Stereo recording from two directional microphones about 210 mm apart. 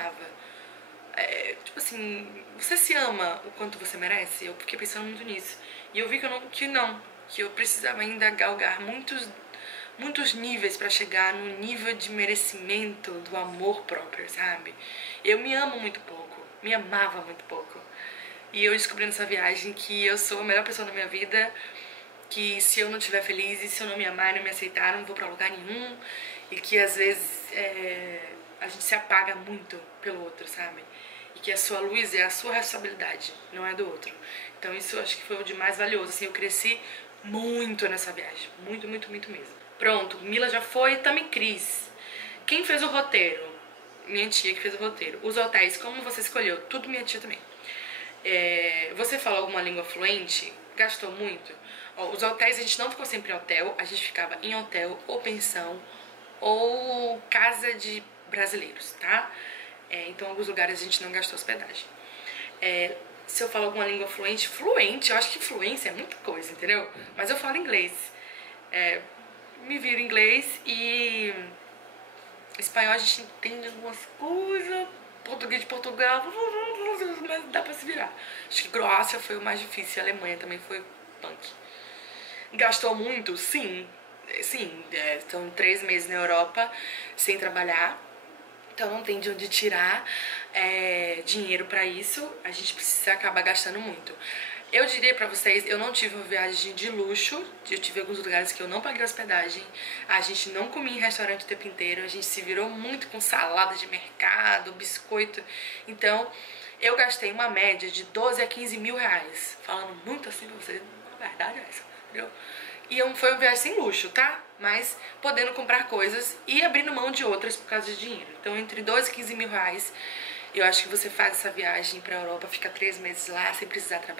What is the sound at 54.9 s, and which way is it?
Speech, 30° left (ahead or behind).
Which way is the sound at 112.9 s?
5° left (ahead or behind).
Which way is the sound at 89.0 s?
5° left (ahead or behind).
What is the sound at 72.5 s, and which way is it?
Speech, 5° left (ahead or behind).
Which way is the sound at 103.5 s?
5° left (ahead or behind).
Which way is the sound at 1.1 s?
5° left (ahead or behind).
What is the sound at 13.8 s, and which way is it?
Speech, 10° left (ahead or behind).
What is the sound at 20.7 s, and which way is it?
A woman's voice, 5° left (ahead or behind).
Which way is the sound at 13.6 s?
30° left (ahead or behind).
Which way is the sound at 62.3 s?
5° left (ahead or behind).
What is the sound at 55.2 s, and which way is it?
A woman's voice, 5° left (ahead or behind).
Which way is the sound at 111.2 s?
10° left (ahead or behind).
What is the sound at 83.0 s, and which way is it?
Speech, 5° left (ahead or behind).